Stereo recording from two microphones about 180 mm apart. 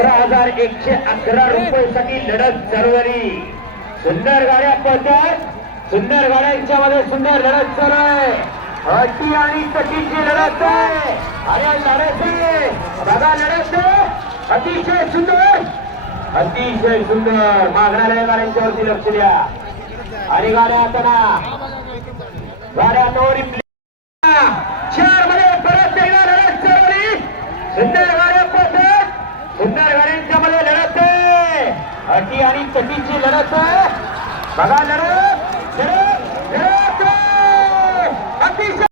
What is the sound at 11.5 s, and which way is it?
Speech, 35° right (ahead or behind).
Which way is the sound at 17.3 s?
65° right (ahead or behind).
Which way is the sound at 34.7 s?
15° right (ahead or behind).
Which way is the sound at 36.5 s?
60° right (ahead or behind).